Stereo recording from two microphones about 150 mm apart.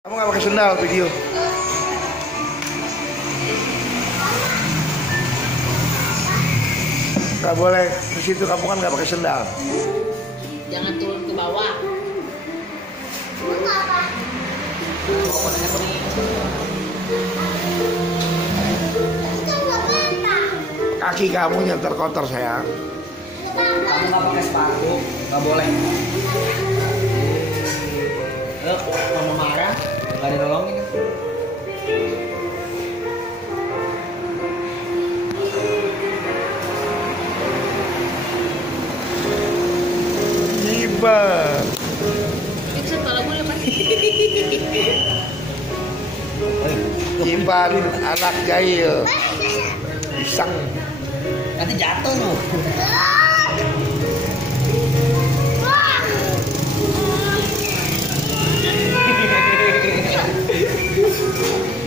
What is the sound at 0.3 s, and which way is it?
Speech, 15° left (ahead or behind).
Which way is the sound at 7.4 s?
15° left (ahead or behind).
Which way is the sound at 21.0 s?
Centre (ahead or behind).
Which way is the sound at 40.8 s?
10° left (ahead or behind).